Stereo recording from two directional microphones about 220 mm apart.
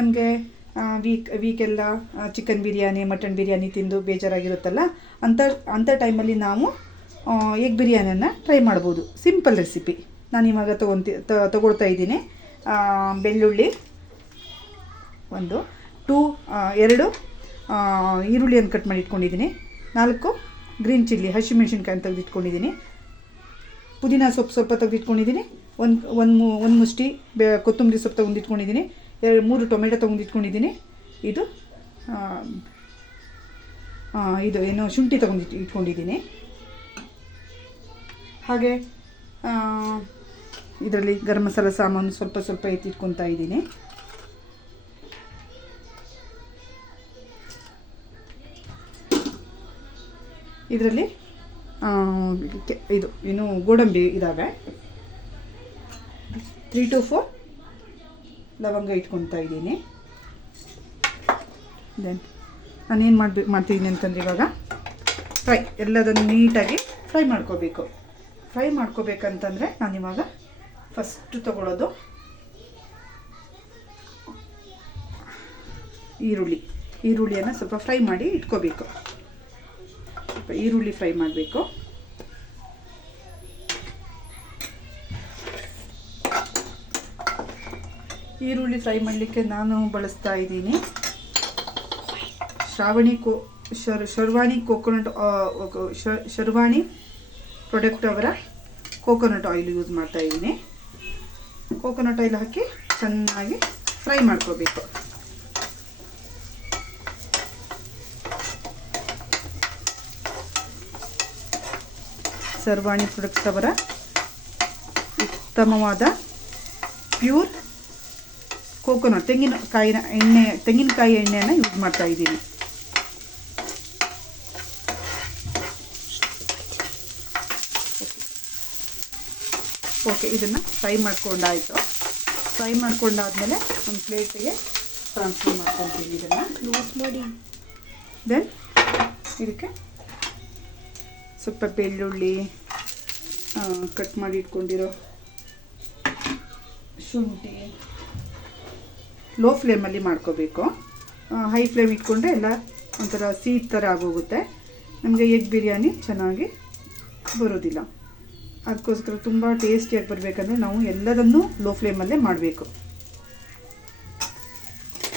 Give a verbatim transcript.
ನನಗೆ weak ವೀಕೆಲ್ಲ chicken biryani mutton biryani ತಿಂದು ಬೇಜಾರಾಗಿರುತ್ತಲ್ಲ, ಅಂಥ ಅಂಥ ಟೈಮಲ್ಲಿ ನಾವು ಎಗ್ ಬಿರಿಯಾನಿಯನ್ನು ಟ್ರೈ ಮಾಡ್ಬೋದು. Simple recipe. ನಾನು ಇವಾಗ ತೊಗೊತಿ ತೊಗೊಳ್ತಾ ಇದ್ದೀನಿ. ಬೆಳ್ಳುಳ್ಳಿ ಒಂದು ಟೂ ಎರಡು ಈರುಳ್ಳಿಯನ್ನು ಕಟ್ ಮಾಡಿ ಇಟ್ಕೊಂಡಿದ್ದೀನಿ. ನಾಲ್ಕು ಗ್ರೀನ್ ಚಿಲ್ಲಿ ಹಸಿಮೆಣ್ಸಿನ್ಕಾಯಿ ತೆಗೆದಿಟ್ಕೊಂಡಿದ್ದೀನಿ. ಪುದೀನ ಸೊಪ್ಪು ಸ್ವಲ್ಪ ತೆಗೆದಿಟ್ಕೊಂಡಿದ್ದೀನಿ. ಒಂದು ಒಂದು ಒಂದು ಮುಷ್ಟಿ ಬೆ ಕೊತ್ತಂಬರಿ ಸೊಪ್ಪು ತೊಗೊಂಡಿಟ್ಕೊಂಡಿದ್ದೀನಿ. ಎರಡು ಮೂರು ಟೊಮೆಟೊ ತೊಗೊಂಡಿಟ್ಕೊಂಡಿದ್ದೀನಿ. ಇದು ಇದು ಏನು ಶುಂಠಿ ತೊಗೊಂಡಿಟ್ಟು ಇಟ್ಕೊಂಡಿದ್ದೀನಿ. ಹಾಗೆ ಇದರಲ್ಲಿ ಗರಂ ಮಸಾಲ ಸಾಮಾನು ಸ್ವಲ್ಪ ಸ್ವಲ್ಪ ಎತ್ತಿಟ್ಕೊತಾ ಇದ್ದೀನಿ. ಇದರಲ್ಲಿ ಇದು ಏನು ಗೋಡಂಬಿ ಇದ್ದಾವೆ. ತ್ರೀ ಟು ಫೋರ್ ಲವಂಗ ಇಟ್ಕೊತಾ ಇದ್ದೀನಿ. ದೆನ್ ನಾನೇನು ಮಾಡಿ ಮಾಡ್ತಿದ್ದೀನಿ ಅಂತಂದರೆ ಇವಾಗ ಫ್ರೈ ಎಲ್ಲದನ್ನು ನೀಟಾಗಿ ಫ್ರೈ ಮಾಡ್ಕೋಬೇಕು. ಫ್ರೈ ಮಾಡ್ಕೋಬೇಕಂತಂದರೆ ನಾನಿವಾಗ ಫಸ್ಟು ತೊಗೊಳ್ಳೋದು ಈರುಳ್ಳಿ. ಈರುಳ್ಳಿಯನ್ನು ಸ್ವಲ್ಪ ಫ್ರೈ ಮಾಡಿ ಇಟ್ಕೋಬೇಕು. ಸ್ವಲ್ಪ ಈರುಳ್ಳಿ ಫ್ರೈ ಮಾಡಬೇಕು. ಈರುಳ್ಳಿ ಫ್ರೈ ಮಾಡಲಿಕ್ಕೆ ನಾನು ಬಳಸ್ತಾ ಇದ್ದೀನಿ ಶ್ರಾವಣಿ ಕೋ ಶರ್ ಶರ್ವಾಣಿ ಕೋಕೋನಟ್ ಶರ್ವಾಣಿ ಪ್ರಾಡಕ್ಟ್ ಅವರ ಕೋಕೋನಟ್ ಆಯಿಲ್ ಯೂಸ್ ಮಾಡ್ತಾ ಇದ್ದೀನಿ. ಕೋಕೋನಟ್ ಆಯಿಲ್ ಹಾಕಿ ಚೆನ್ನಾಗಿ ಫ್ರೈ ಮಾಡ್ಕೋಬೇಕು. ಶರ್ವಾಣಿ ಪ್ರಾಡಕ್ಟ್ ಅವರ ಉತ್ತಮವಾದ ಪ್ಯೂರ್ ಕೋಕೋನಟ್ ತೆಂಗಿನಕಾಯಿನ ಎಣ್ಣೆ ತೆಂಗಿನಕಾಯಿ ಎಣ್ಣೆಯನ್ನು ಯೂಸ್ ಮಾಡ್ತಾ ಇದ್ದೀನಿ. ಓಕೆ, ಇದನ್ನು ಫ್ರೈ ಮಾಡ್ಕೊಂಡಾಯಿತು. ಫ್ರೈ ಮಾಡ್ಕೊಂಡಾದ್ಮೇಲೆ ಒಂದು ಪ್ಲೇಟಿಗೆ ಟ್ರಾನ್ಸ್ಫರ್ ಮಾಡ್ಕೊಳ್ತೀನಿ. ಇದನ್ನು ಲೂಸ್ ಮಾಡಿ ದೆನ್ ಇದಕ್ಕೆ ಸ್ವಲ್ಪ ಬೆಳ್ಳುಳ್ಳಿ ಕಟ್ ಮಾಡಿ ಇಟ್ಕೊಂಡಿರೋ ಶುಂಠಿ ಲೋ ಫ್ಲೇಮಲ್ಲಿ ಮಾಡ್ಕೋಬೇಕು. ಹೈ ಫ್ಲೇಮ್ ಇಟ್ಕೊಂಡ್ರೆ ಎಲ್ಲ ಒಂಥರ ಸೀಟ್ ಥರ ಆಗೋಗುತ್ತೆ. ನಮಗೆ ಎಗ್ ಬಿರಿಯಾನಿ ಚೆನ್ನಾಗಿ ಬರೋದಿಲ್ಲ. ಅದಕ್ಕೋಸ್ಕರ ತುಂಬ ಟೇಸ್ಟಿಯಾಗಿ ಬರಬೇಕಂದ್ರೆ ನಾವು ಎಲ್ಲದನ್ನೂ ಲೋ ಫ್ಲೇಮಲ್ಲೇ ಮಾಡಬೇಕು.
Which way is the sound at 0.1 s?
20° left (ahead or behind).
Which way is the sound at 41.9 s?
20° left (ahead or behind).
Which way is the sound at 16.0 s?
10° left (ahead or behind).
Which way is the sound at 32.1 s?
15° left (ahead or behind).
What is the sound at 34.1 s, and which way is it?
Speech, 20° left (ahead or behind).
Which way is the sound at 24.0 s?
25° left (ahead or behind).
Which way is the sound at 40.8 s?
15° left (ahead or behind).